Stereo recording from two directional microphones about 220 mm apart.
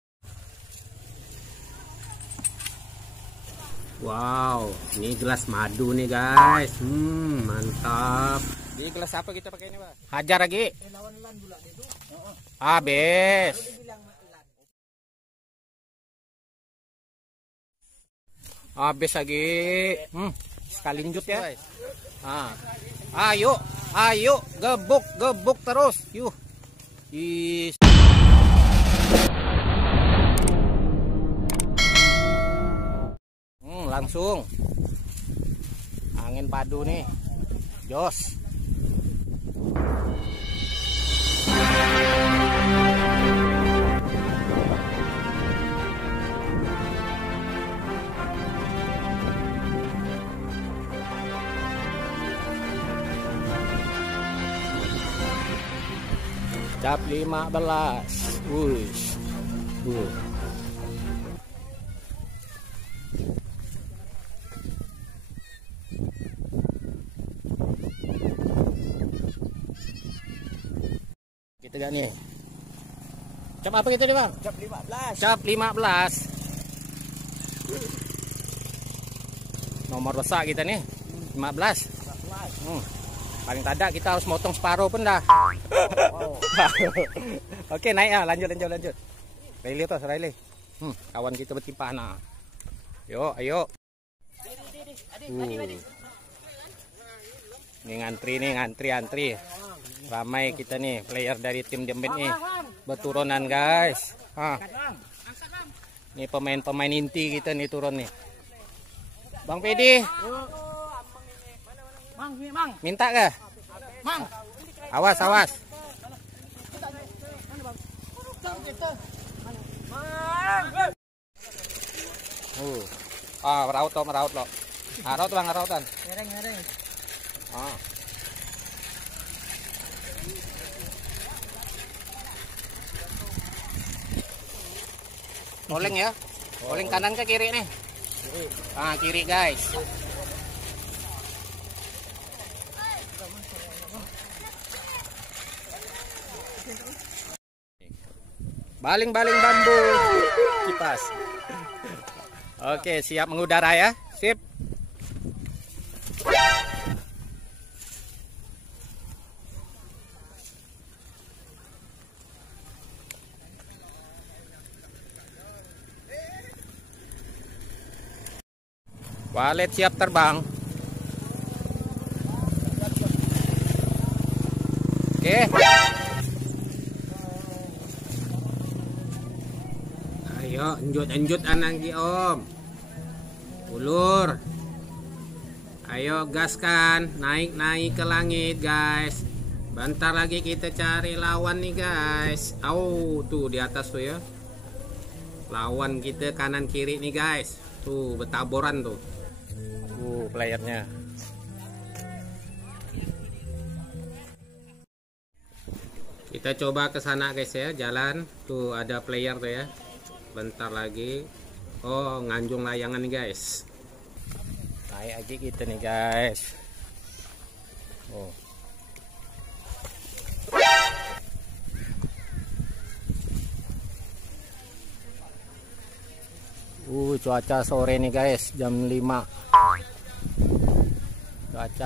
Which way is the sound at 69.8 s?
40° left (ahead or behind).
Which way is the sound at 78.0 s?
35° right (ahead or behind).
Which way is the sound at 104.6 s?
45° left (ahead or behind).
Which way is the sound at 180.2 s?
Centre (ahead or behind).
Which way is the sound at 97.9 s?
5° right (ahead or behind).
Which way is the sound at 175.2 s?
Centre (ahead or behind).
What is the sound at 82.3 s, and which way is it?
Vehicle, 10° right (ahead or behind).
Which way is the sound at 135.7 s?
Centre (ahead or behind).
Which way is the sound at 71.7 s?
20° right (ahead or behind).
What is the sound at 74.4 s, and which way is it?
Speech, centre (ahead or behind).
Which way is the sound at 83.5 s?
10° right (ahead or behind).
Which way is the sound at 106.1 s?
Centre (ahead or behind).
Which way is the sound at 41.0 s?
Centre (ahead or behind).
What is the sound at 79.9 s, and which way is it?
Speech, centre (ahead or behind).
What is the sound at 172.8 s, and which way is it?
Vehicle, 25° left (ahead or behind).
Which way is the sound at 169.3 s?
Centre (ahead or behind).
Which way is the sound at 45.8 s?
Centre (ahead or behind).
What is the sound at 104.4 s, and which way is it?
Speech, centre (ahead or behind).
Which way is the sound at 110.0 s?
20° left (ahead or behind).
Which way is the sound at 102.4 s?
20° left (ahead or behind).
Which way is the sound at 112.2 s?
5° right (ahead or behind).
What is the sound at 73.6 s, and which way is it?
Speech, 25° right (ahead or behind).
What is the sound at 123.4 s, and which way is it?
Speech, centre (ahead or behind).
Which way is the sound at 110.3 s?
10° left (ahead or behind).